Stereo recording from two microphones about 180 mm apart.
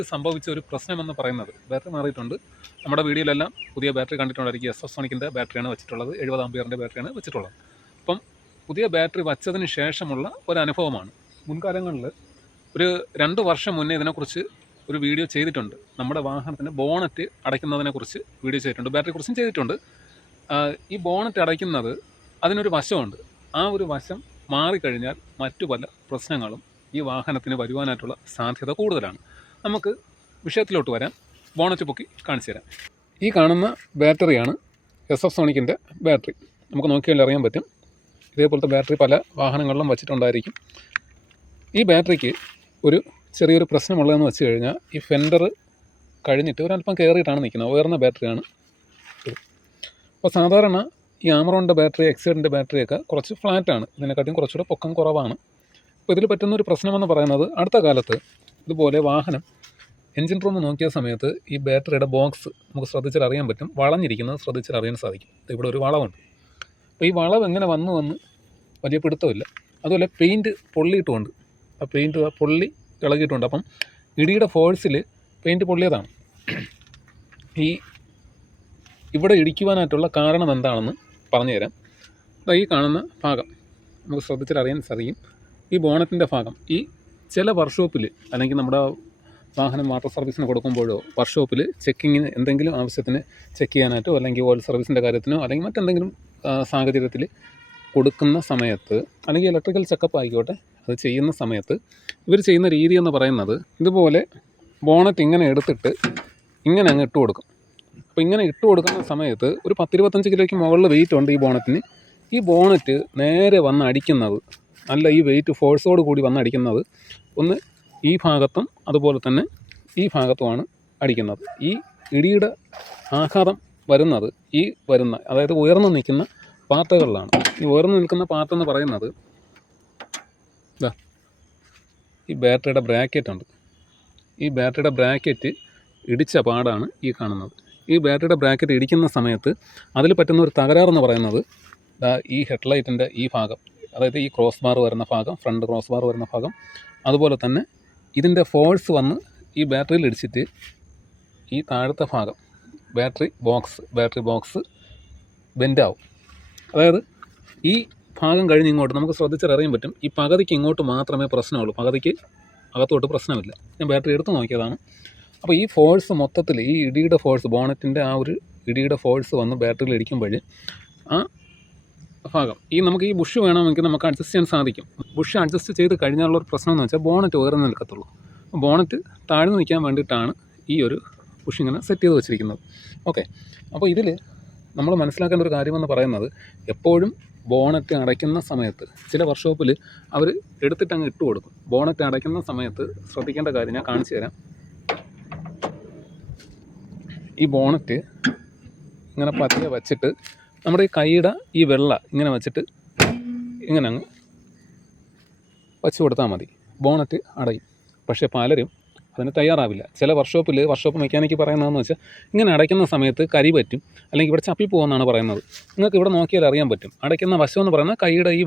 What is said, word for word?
സംഭവിച്ച ഒരു പ്രശ്നമെന്ന് പറയുന്നത് ബാറ്ററി മാറിയിട്ടുണ്ട്. നമ്മുടെ വീഡിയോയിലെല്ലാം പുതിയ ബാറ്ററി കണ്ടിട്ടുണ്ടായിരിക്കും. എസ് എസ് സോണിക്കിൻ്റെ ബാറ്ററിയാണ് വെച്ചിട്ടുള്ളത്, എഴുപത് ആംപിയറിൻ്റെ ബാറ്ററിയാണ് വെച്ചിട്ടുള്ളത്. അപ്പം പുതിയ ബാറ്ററി വച്ചതിന് ശേഷമുള്ള ഒരു അനുഭവമാണ്. മുൻകാലങ്ങളിൽ ഒരു രണ്ട് വർഷം മുന്നേ ഇതിനെക്കുറിച്ച് ഒരു വീഡിയോ ചെയ്തിട്ടുണ്ട്. നമ്മുടെ വാഹനത്തിന് ബോണറ്റ് അടയ്ക്കുന്നതിനെക്കുറിച്ച് വീഡിയോ ചെയ്തിട്ടുണ്ട്, ബാറ്ററിയെക്കുറിച്ചും ചെയ്തിട്ടുണ്ട്. ഈ ബോണറ്റ് അടയ്ക്കുന്നത് അതിനൊരു വശമുണ്ട്. ആ ഒരു വശം മാറിക്കഴിഞ്ഞാൽ മറ്റു പല പ്രശ്നങ്ങളും ഈ വാഹനത്തിന് വരുവാനായിട്ടുള്ള സാധ്യത കൂടുതലാണ്. നമുക്ക് വിഷയത്തിലോട്ട് വരാം. ബോണറ്റ് പൊക്കി കാണിച്ചു തരാം. ഈ കാണുന്ന ബാറ്ററിയാണ് എസ് എസ് സോണിക്കിൻ്റെ ബാറ്ററി. നമുക്ക് നോക്കിയാൽ അറിയാൻ പറ്റും. ഇതേപോലത്തെ ബാറ്ററി പല വാഹനങ്ങളിലും വച്ചിട്ടുണ്ടായിരിക്കും. ഈ ബാറ്ററിക്ക് ഒരു ചെറിയൊരു പ്രശ്നമുള്ളതെന്ന് വെച്ച് കഴിഞ്ഞാൽ ഈ ഫെൻഡർ കഴിഞ്ഞിട്ട് ഒരല്പം കയറിയിട്ടാണ് നിൽക്കുന്നത്. ഉയർന്ന ബാറ്ററിയാണ് ഇത്. അപ്പോൾ സാധാരണ ഈ ആമറോണിൻ്റെ ബാറ്ററി, എക്സൈഡിൻ്റെ ബാറ്ററിയൊക്കെ കുറച്ച് ഫ്ലാറ്റാണ്, ഇതിനെക്കാട്ടിയും കുറച്ചുകൂടെ പൊക്കം കുറവാണ്. അപ്പോൾ ഇതിൽ പറ്റുന്നൊരു പ്രശ്നമെന്ന് പറയുന്നത്, അടുത്ത കാലത്ത് ഇതുപോലെ വാഹനം എൻജിൻ റൂം നോക്കിയ സമയത്ത് ഈ ബാറ്ററിയുടെ ബോക്സ് നമുക്ക് ശ്രദ്ധിച്ചാൽ അറിയാൻ പറ്റും, വളഞ്ഞിരിക്കുന്നത് ശ്രദ്ധിച്ചാൽ അറിയാൻ സാധിക്കും. ഇവിടെ ഒരു വളവുണ്ട്. അപ്പോൾ ഈ വളവ് എങ്ങനെ വന്നു വന്ന് വലിയ പിടുത്തമില്ല. അതുപോലെ പെയിൻറ്റ് പൊള്ളിയിട്ടുമുണ്ട്. ആ പെയിൻറ്റ് പൊള്ളി ഇളകിയിട്ടുണ്ട്. അപ്പം ഇടിയുടെ ഫോഴ്സിൽ പെയിൻറ്റ് പൊള്ളിയതാണ്. ഈ ഇവിടെ ഇടിക്കുവാനായിട്ടുള്ള കാരണം എന്താണെന്ന് പറഞ്ഞു തരാം. ഈ കാണുന്ന ഭാഗം നമുക്ക് ശ്രദ്ധിച്ചാൽ അറിയാൻ സാധിക്കും. ഈ ബോണറ്റിൻ്റെ ഭാഗം ഈ ചില വർക്ക്ഷോപ്പിൽ അല്ലെങ്കിൽ നമ്മുടെ വാഹനം വാട്ടർ സർവീസിന് കൊടുക്കുമ്പോഴോ വർക്ക്ഷോപ്പിൽ ചെക്കിങ്ങിന് എന്തെങ്കിലും ആവശ്യത്തിന് ചെക്ക് ചെയ്യാനായിട്ടോ അല്ലെങ്കിൽ ഓയിൽ സർവീസിൻ്റെ കാര്യത്തിനോ അല്ലെങ്കിൽ മറ്റെന്തെങ്കിലും സാഹചര്യത്തിൽ കൊടുക്കുന്ന സമയത്ത് അല്ലെങ്കിൽ ഇലക്ട്രിക്കൽ ചെക്കപ്പ് ആയിക്കോട്ടെ, അത് ചെയ്യുന്ന സമയത്ത് ഇവർ ചെയ്യുന്ന രീതി എന്ന് പറയുന്നത് ഇതുപോലെ ബോണറ്റ് ഇങ്ങനെ എടുത്തിട്ട് ഇങ്ങനെ അങ്ങ് ഇട്ട് കൊടുക്കും. അപ്പോൾ ഇങ്ങനെ ഇട്ട് കൊടുക്കുന്ന സമയത്ത് ഒരു പത്തിരുപത്തഞ്ച് കിലോയ്ക്ക് മുകളിൽ വെയിറ്റ് ഉണ്ട് ഈ ബോണറ്റിന്. ഈ ബോണറ്റ് നേരെ വന്ന് അടിക്കുന്നത്, നല്ല ഈ വെയിറ്റ് ഫോഴ്സോട് കൂടി വന്ന് അടിക്കുന്നത് ഒന്ന് ഈ ഭാഗത്തും അതുപോലെ തന്നെ ഈ ഭാഗത്തുമാണ് അടിക്കുന്നത്. ഈ ഇടിയുടെ ആഘാതം വരുന്നത് ഈ വരുന്ന അതായത് ഉയർന്നു നിൽക്കുന്ന പാർട്ടുകളിലാണ്. ഈ ഉയർന്നു നിൽക്കുന്ന പാർട്ട് എന്ന് പറയുന്നത് ഇതാ ഈ ബാറ്ററിയുടെ ബ്രാക്കറ്റ് ഉണ്ട്. ഈ ബാറ്ററിയുടെ ബ്രാക്കറ്റ് ഇടിച്ച പാടാണ് ഈ കാണുന്നത്. ഈ ബാറ്ററിയുടെ ബ്രാക്കറ്റ് ഇടിക്കുന്ന സമയത്ത് അതിൽ പറ്റുന്ന ഒരു തകരാറെന്ന് പറയുന്നത് ഈ ഹെഡ്ലൈറ്റിൻ്റെ ഈ ഭാഗം, അതായത് ഈ ക്രോസ് ബാർ വരുന്ന ഭാഗം, ഫ്രണ്ട് ക്രോസ് ബാർ വരുന്ന ഭാഗം, അതുപോലെ തന്നെ ഇതിൻ്റെ ഫോഴ്സ് വന്ന് ഈ ബാറ്ററിയിൽ ഇടിച്ചിട്ട് ഈ താഴത്തെ ഭാഗം ബാറ്ററി ബോക്സ് ബാറ്ററി ബോക്സ് ബെൻഡാവും. അതായത് ഈ ഭാഗം കഴിഞ്ഞ് ഇങ്ങോട്ട് നമുക്ക് ശ്രദ്ധിച്ചാൽ അറിയാൻ പറ്റും. ഈ പകുതിക്ക് ഇങ്ങോട്ട് മാത്രമേ പ്രശ്നമുള്ളൂ, പകുതിക്ക് അകത്തോട്ട് പ്രശ്നമില്ല. ഞാൻ ബാറ്ററി എടുത്ത് നോക്കിയതാണ്. അപ്പോൾ ഈ ഫോഴ്സ് മൊത്തത്തിൽ ഈ ഇടിയുടെ ഫോഴ്സ്, ബോണറ്റിൻ്റെ ആ ഒരു ഇടിയുടെ ഫോഴ്സ് വന്ന് ബാറ്ററിയിൽ ഇടിക്കുമ്പോൾ ആ ഭാഗം ഈ നമുക്ക് ഈ ബുഷ് വേണമെങ്കിൽ നമുക്ക് അഡ്ജസ്റ്റ് ചെയ്യാൻ സാധിക്കും. ബുഷ് അഡ്ജസ്റ്റ് ചെയ്ത് കഴിഞ്ഞാലുള്ളൊരു പ്രശ്നം എന്ന് വെച്ചാൽ ബോണറ്റ് ഉയർന്നു നിൽക്കത്തുള്ളൂ. ബോണറ്റ് താഴ്ന്നു നിൽക്കാൻ വേണ്ടിയിട്ടാണ് ഈ ഒരു ബുഷ് ഇങ്ങനെ സെറ്റ് ചെയ്ത് വെച്ചിരിക്കുന്നത്. ഓക്കെ, അപ്പോൾ ഇതിൽ നമ്മൾ മനസ്സിലാക്കേണ്ട ഒരു കാര്യമെന്ന് പറയുന്നത്, എപ്പോഴും ബോണറ്റ് അടയ്ക്കുന്ന സമയത്ത് ചില വർക്ക്ഷോപ്പിൽ അവർ എടുത്തിട്ട് അങ്ങ് ഇട്ട് കൊടുക്കും. ബോണറ്റ് അടയ്ക്കുന്ന സമയത്ത് ശ്രദ്ധിക്കേണ്ട കാര്യം ഞാൻ കാണിച്ചു തരാം. ഈ ബോണറ്റ് ഇങ്ങനെ പതിയെ വച്ചിട്ട് നമ്മുടെ ഈ കൈയുടെ ഈ വെള്ള ഇങ്ങനെ വെച്ചിട്ട് ഇങ്ങനെ അങ്ങ് വച്ച് കൊടുത്താൽ മതി, ബോണറ്റ് അടയും. പക്ഷേ പലരും അതിന് തയ്യാറാവില്ല. ചില വർക്ക്ഷോപ്പിൽ വർക്ക്ഷോപ്പ് മെക്കാനിക്ക് പറയുന്നതെന്ന് വെച്ചാൽ ഇങ്ങനെ അടയ്ക്കുന്ന സമയത്ത് കരി പറ്റും അല്ലെങ്കിൽ ഇവിടെ ചപ്പി പോകുമെന്നാണ് പറയുന്നത്. നിങ്ങൾക്ക് ഇവിടെ നോക്കിയാൽ അറിയാൻ പറ്റും. അടയ്ക്കുന്ന വശം എന്ന് പറയുന്നത് കൈയുടെ ഈ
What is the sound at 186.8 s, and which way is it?
Speech, 25° left (ahead or behind).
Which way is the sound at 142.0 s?
15° left (ahead or behind).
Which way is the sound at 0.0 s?
5° left (ahead or behind).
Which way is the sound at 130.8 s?
25° left (ahead or behind).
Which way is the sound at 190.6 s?
10° left (ahead or behind).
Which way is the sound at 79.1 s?
5° left (ahead or behind).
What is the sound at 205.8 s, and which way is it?
Speech, 15° left (ahead or behind).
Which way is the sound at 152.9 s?
5° right (ahead or behind).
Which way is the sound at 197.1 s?
15° left (ahead or behind).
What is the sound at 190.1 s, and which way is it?
Speech, 20° left (ahead or behind).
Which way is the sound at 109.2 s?
5° left (ahead or behind).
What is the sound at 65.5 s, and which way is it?
Speech, centre (ahead or behind).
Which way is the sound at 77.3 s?
Centre (ahead or behind).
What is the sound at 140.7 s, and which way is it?
Speech, 25° left (ahead or behind).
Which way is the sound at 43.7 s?
15° left (ahead or behind).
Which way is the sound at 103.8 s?
10° left (ahead or behind).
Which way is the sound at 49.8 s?
25° left (ahead or behind).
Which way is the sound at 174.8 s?
5° left (ahead or behind).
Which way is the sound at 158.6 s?
Centre (ahead or behind).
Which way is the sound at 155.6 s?
15° left (ahead or behind).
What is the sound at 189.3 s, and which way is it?
Speech, 40° left (ahead or behind).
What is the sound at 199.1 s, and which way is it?
Speech, 10° left (ahead or behind).